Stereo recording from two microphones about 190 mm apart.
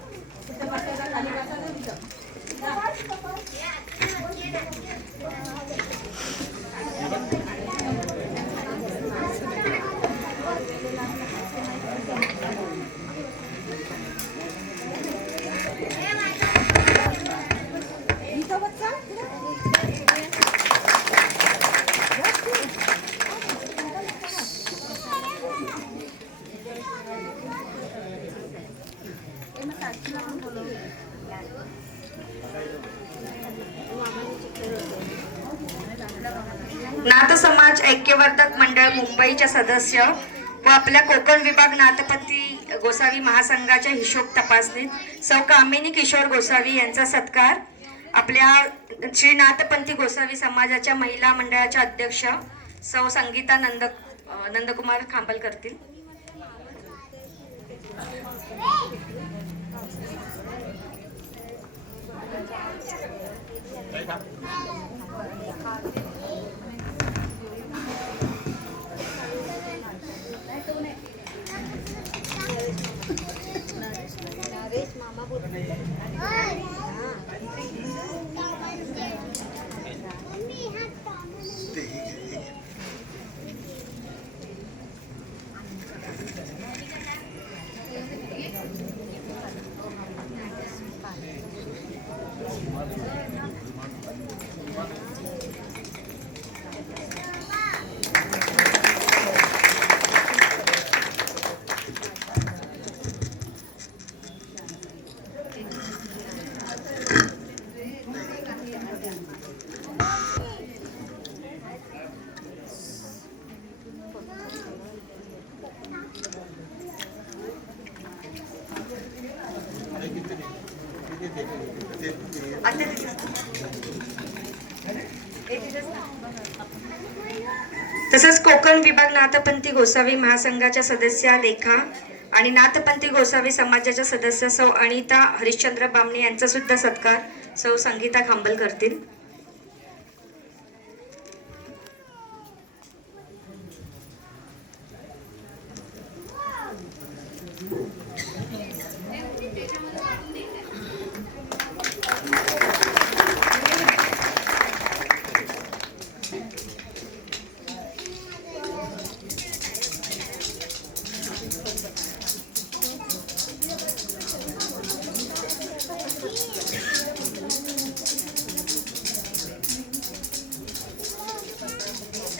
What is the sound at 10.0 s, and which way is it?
Clip-clop, 60° left (ahead or behind).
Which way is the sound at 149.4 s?
60° left (ahead or behind).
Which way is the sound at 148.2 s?
70° left (ahead or behind).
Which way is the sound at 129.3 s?
70° left (ahead or behind).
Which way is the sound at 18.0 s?
60° left (ahead or behind).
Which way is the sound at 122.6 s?
60° left (ahead or behind).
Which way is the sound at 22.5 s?
55° left (ahead or behind).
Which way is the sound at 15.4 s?
55° left (ahead or behind).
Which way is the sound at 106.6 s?
60° left (ahead or behind).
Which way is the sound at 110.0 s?
60° left (ahead or behind).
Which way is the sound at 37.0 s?
55° left (ahead or behind).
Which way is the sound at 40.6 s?
60° left (ahead or behind).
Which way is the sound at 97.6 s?
60° left (ahead or behind).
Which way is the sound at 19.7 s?
60° left (ahead or behind).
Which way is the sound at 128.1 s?
70° left (ahead or behind).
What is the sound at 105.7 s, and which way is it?
Clip-clop, 65° left (ahead or behind).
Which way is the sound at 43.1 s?
65° left (ahead or behind).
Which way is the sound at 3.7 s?
60° left (ahead or behind).